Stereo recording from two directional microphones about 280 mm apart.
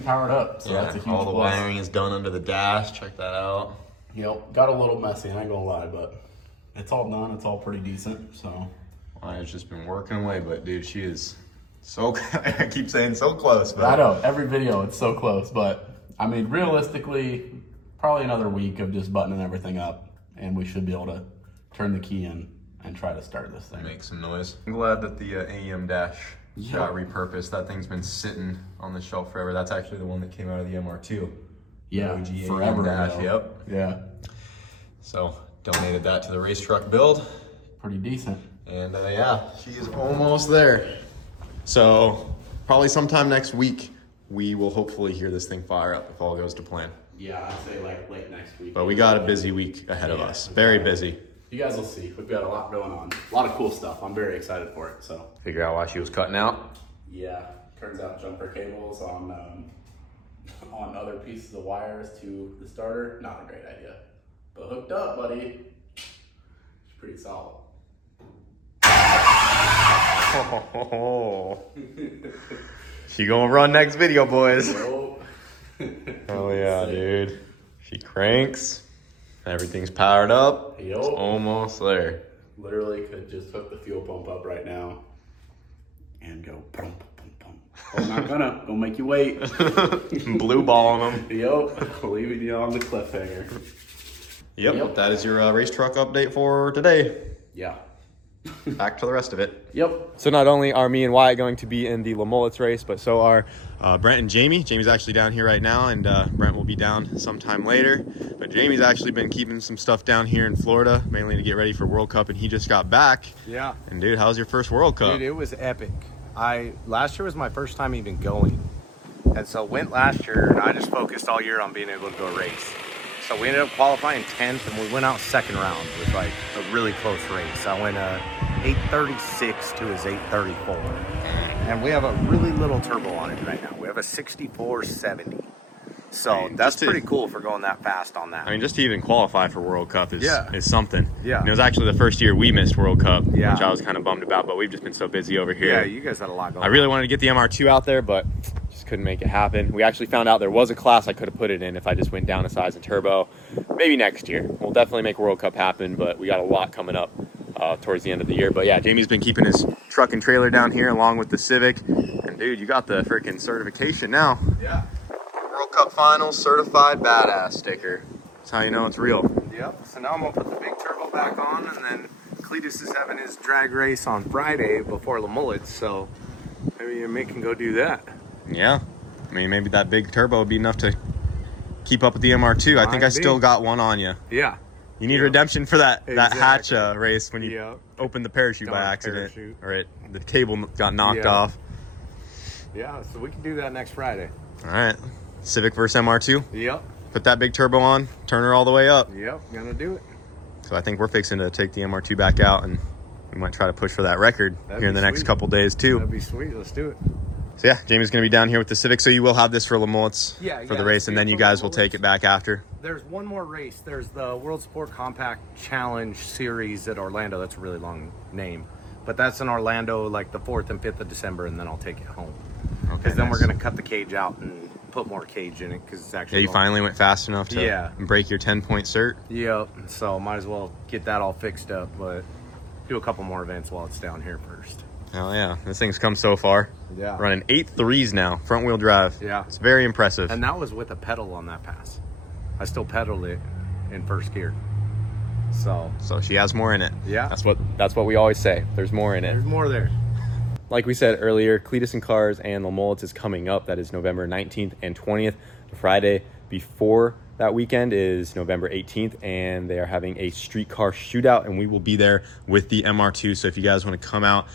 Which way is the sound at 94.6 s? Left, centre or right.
Centre.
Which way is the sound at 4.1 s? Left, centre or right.
Left.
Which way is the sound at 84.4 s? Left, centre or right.
Centre.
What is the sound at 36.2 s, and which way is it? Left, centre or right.
Speech, left.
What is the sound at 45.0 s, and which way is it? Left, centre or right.
Speech, centre.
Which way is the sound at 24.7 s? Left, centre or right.
Centre.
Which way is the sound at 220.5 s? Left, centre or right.
Centre.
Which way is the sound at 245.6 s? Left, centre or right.
Centre.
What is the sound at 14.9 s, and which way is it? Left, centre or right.
Speech, centre.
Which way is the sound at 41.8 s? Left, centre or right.
Left.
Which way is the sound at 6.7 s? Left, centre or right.
Left.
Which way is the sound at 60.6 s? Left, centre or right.
Centre.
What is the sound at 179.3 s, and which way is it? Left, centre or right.
Speech, centre.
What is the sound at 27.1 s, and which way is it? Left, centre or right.
Speech, centre.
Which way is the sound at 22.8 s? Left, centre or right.
Centre.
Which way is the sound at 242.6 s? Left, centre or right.
Centre.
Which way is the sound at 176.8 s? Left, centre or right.
Centre.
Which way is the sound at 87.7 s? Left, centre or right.
Centre.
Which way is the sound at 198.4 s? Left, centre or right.
Centre.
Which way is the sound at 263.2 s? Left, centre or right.
Centre.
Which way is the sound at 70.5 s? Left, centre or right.
Centre.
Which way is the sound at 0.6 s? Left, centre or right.
Centre.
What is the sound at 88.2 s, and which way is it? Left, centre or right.
A man's voice, centre.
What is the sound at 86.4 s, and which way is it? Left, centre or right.
Speech, centre.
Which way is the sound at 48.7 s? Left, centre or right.
Centre.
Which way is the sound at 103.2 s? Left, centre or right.
Left.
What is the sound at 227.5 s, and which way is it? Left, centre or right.
Speech, centre.